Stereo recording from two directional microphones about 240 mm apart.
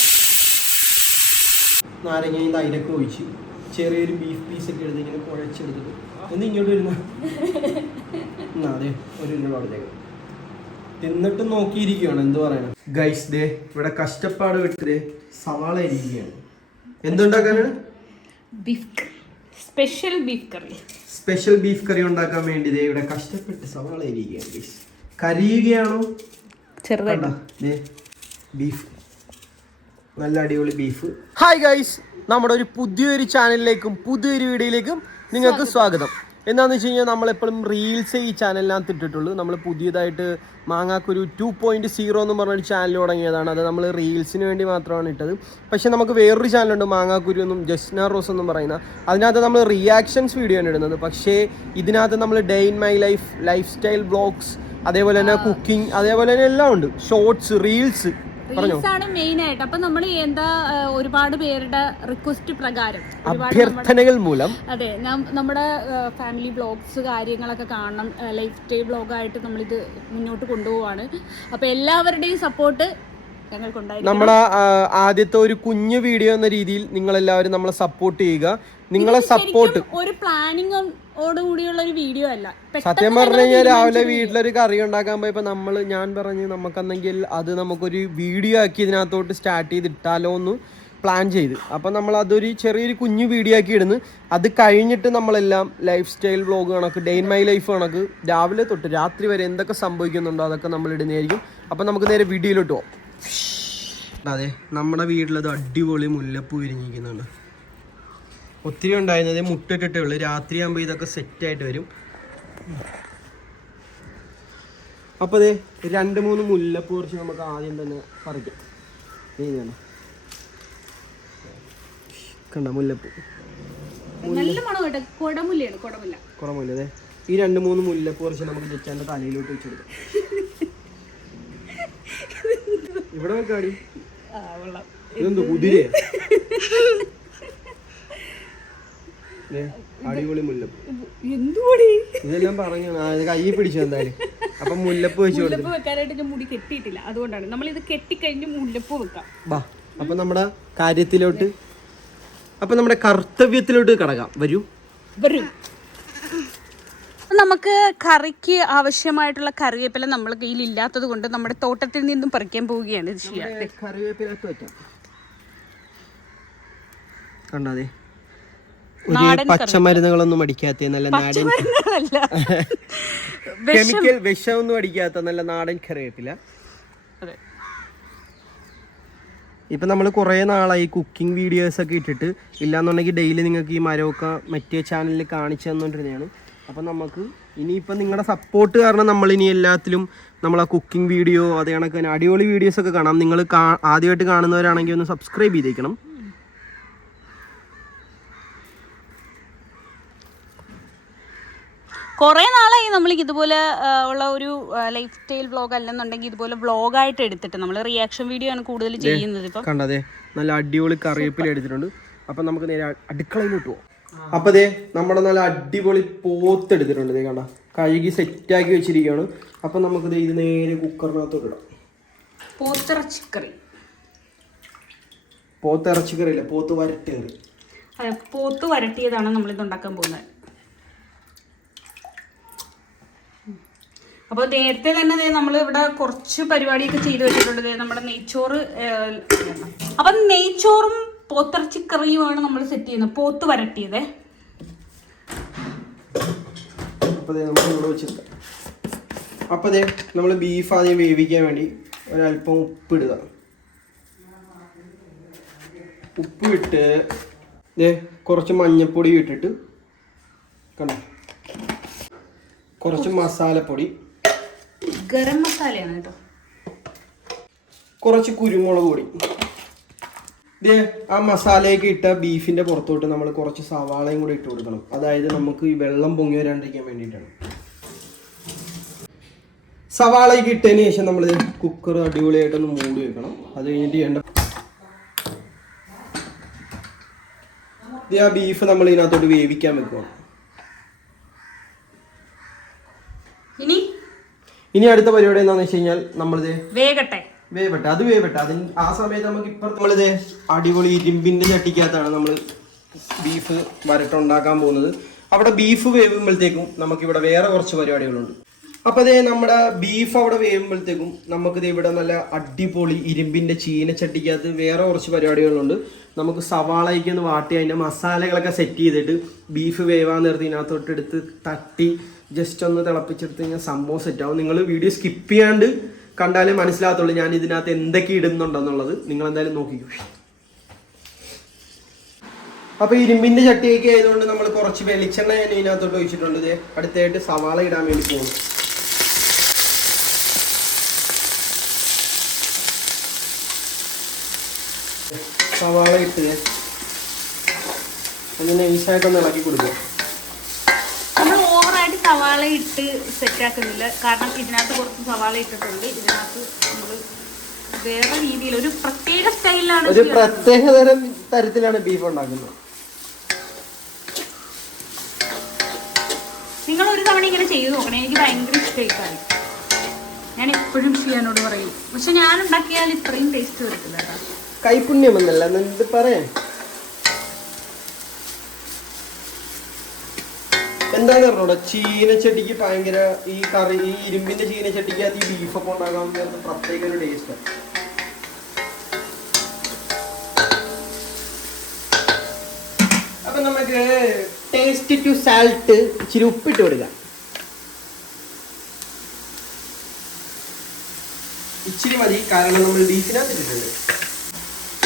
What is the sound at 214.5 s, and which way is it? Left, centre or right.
Speech, centre.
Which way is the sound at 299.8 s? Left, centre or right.
Left.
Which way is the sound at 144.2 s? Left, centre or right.
Centre.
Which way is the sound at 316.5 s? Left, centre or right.
Centre.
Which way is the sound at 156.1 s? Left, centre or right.
Centre.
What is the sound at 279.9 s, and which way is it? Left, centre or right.
Speech, centre.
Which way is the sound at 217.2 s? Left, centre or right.
Centre.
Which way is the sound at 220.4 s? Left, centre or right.
Left.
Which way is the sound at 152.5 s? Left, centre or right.
Centre.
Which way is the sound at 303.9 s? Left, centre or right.
Left.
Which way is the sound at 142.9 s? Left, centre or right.
Centre.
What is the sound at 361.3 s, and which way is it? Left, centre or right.
Stir, centre.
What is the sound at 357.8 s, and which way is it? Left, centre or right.
Stir, centre.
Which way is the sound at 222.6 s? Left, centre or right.
Centre.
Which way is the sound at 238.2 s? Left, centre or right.
Centre.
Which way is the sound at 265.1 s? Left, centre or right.
Centre.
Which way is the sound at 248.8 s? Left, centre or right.
Left.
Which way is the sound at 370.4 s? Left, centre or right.
Centre.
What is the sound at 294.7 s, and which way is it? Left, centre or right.
Speech, centre.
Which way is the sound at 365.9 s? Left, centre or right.
Centre.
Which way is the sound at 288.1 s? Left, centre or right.
Left.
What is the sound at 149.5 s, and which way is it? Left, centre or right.
Speech, centre.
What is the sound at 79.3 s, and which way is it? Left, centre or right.
A man's voice, centre.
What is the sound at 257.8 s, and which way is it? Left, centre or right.
Speech, left.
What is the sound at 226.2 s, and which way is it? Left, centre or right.
Speech, left.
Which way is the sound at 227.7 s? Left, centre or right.
Centre.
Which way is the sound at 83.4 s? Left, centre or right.
Centre.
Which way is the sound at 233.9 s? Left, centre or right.
Centre.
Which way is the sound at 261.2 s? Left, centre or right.
Left.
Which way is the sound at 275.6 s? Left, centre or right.
Left.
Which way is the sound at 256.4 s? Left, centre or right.
Left.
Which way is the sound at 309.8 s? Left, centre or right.
Left.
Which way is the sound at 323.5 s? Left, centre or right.
Centre.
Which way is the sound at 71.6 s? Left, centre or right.
Centre.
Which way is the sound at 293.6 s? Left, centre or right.
Centre.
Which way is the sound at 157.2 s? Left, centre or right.
Centre.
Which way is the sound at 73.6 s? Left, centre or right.
Centre.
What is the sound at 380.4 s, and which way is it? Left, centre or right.
Music, centre.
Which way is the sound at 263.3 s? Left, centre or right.
Right.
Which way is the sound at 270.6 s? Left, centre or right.
Left.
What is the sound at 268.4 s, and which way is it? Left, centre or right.
Speech, right.